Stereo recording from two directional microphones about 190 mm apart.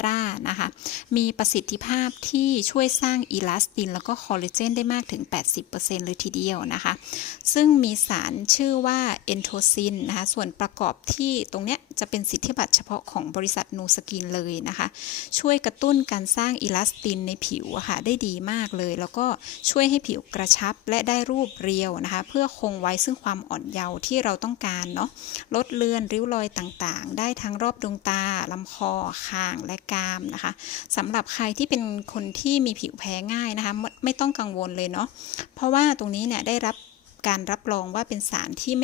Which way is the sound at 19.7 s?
40° left (ahead or behind).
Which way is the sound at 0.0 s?
45° left (ahead or behind).